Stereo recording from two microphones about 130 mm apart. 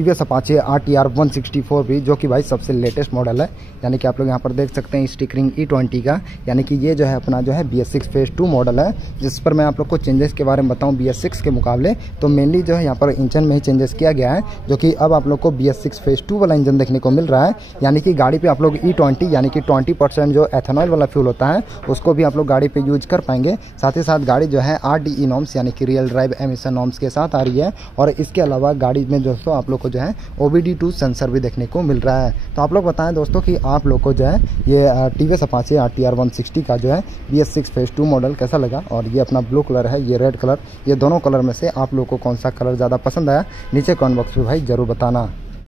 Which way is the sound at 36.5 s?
20° left (ahead or behind).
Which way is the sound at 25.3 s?
10° left (ahead or behind).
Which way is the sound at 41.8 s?
20° left (ahead or behind).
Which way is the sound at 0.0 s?
10° left (ahead or behind).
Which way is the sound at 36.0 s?
45° left (ahead or behind).